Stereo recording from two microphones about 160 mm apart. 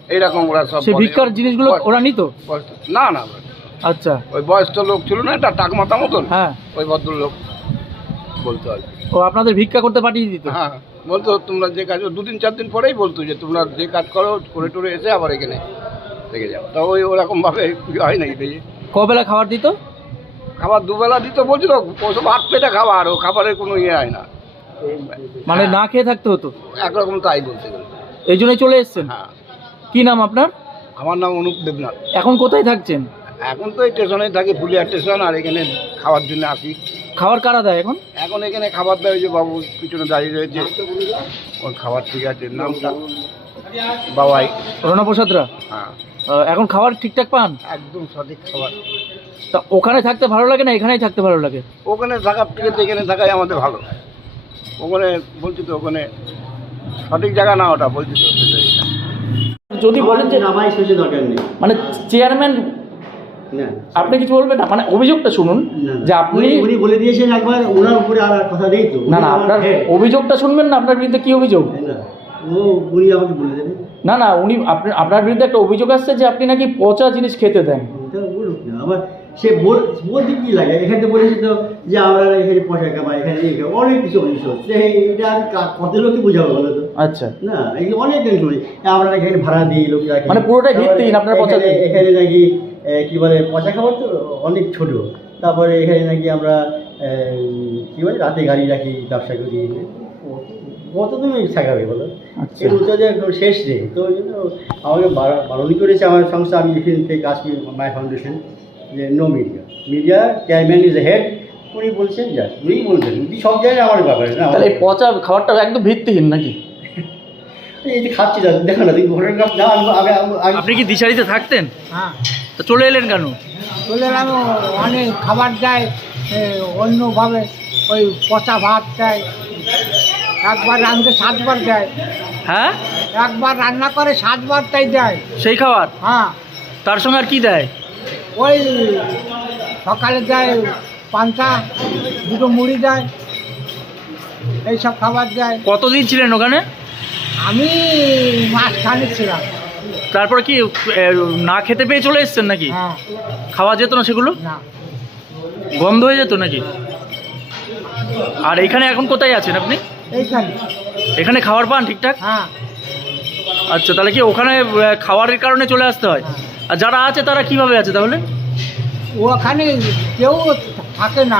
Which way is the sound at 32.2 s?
15° right (ahead or behind).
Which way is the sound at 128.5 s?
10° right (ahead or behind).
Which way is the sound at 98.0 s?
20° right (ahead or behind).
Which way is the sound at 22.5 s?
15° right (ahead or behind).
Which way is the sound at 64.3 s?
15° right (ahead or behind).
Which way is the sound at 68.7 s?
15° right (ahead or behind).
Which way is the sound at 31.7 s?
Centre (ahead or behind).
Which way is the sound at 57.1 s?
15° right (ahead or behind).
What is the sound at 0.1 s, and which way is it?
A man's voice, 10° right (ahead or behind).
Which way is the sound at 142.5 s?
20° right (ahead or behind).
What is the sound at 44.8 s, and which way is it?
A man's voice, 30° right (ahead or behind).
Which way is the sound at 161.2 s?
5° right (ahead or behind).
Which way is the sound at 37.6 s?
30° right (ahead or behind).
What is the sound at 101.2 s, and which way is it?
A man's voice, 25° right (ahead or behind).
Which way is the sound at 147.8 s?
15° right (ahead or behind).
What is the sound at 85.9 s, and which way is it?
A man's voice, 15° right (ahead or behind).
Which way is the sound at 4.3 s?
5° right (ahead or behind).